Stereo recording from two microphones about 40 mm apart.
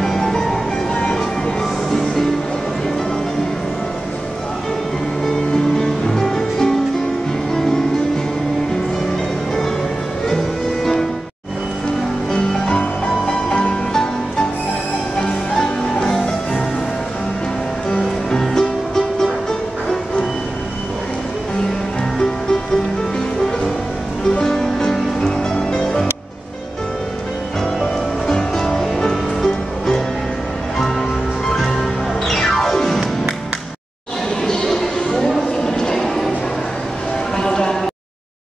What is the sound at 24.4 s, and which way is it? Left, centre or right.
Music, centre.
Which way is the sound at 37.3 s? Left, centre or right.
Centre.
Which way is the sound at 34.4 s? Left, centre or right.
Centre.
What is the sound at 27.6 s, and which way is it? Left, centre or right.
Music, centre.